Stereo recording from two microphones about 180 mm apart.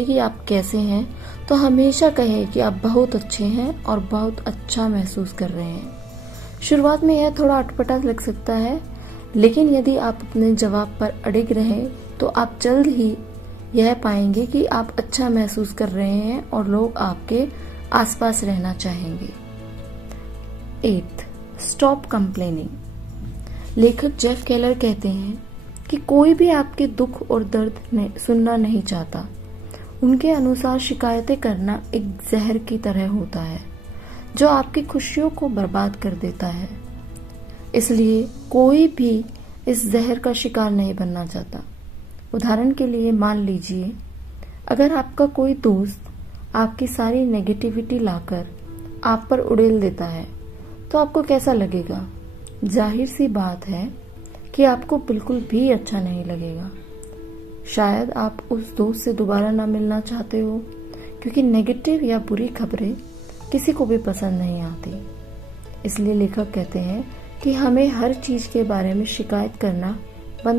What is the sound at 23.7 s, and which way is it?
A woman's voice, 15° right (ahead or behind).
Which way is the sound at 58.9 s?
10° right (ahead or behind).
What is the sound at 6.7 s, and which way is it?
A woman's voice, 15° right (ahead or behind).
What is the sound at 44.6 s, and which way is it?
A woman's voice, 10° right (ahead or behind).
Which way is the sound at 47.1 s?
15° right (ahead or behind).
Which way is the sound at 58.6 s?
10° left (ahead or behind).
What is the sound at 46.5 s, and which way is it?
A woman's voice, 15° right (ahead or behind).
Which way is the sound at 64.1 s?
10° right (ahead or behind).